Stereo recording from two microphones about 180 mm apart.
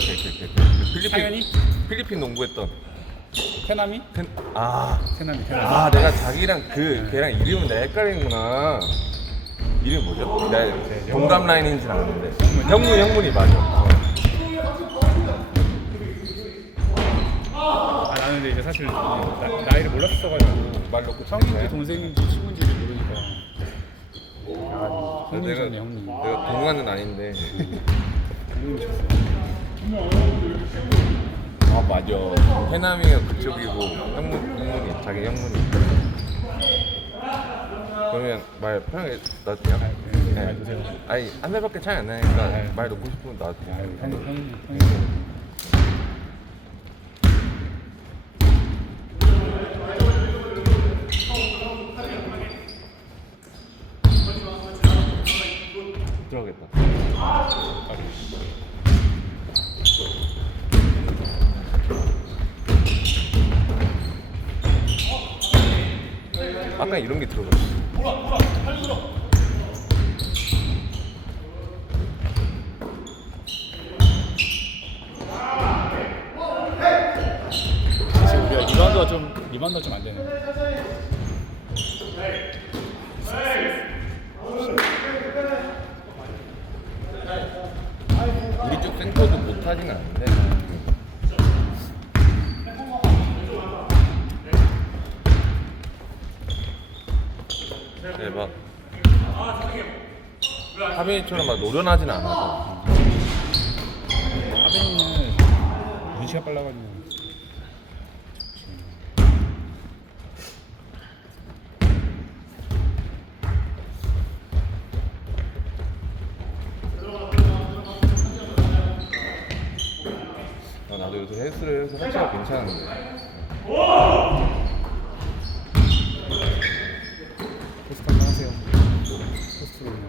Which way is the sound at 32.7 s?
25° left (ahead or behind).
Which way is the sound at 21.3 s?
15° left (ahead or behind).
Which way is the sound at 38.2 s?
10° right (ahead or behind).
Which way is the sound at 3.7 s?
40° right (ahead or behind).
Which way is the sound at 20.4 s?
50° left (ahead or behind).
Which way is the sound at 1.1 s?
55° right (ahead or behind).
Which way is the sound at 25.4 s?
75° left (ahead or behind).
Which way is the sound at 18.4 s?
70° right (ahead or behind).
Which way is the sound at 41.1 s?
15° right (ahead or behind).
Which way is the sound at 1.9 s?
5° right (ahead or behind).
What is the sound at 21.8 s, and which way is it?
Speech, 25° left (ahead or behind).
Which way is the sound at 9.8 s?
15° right (ahead or behind).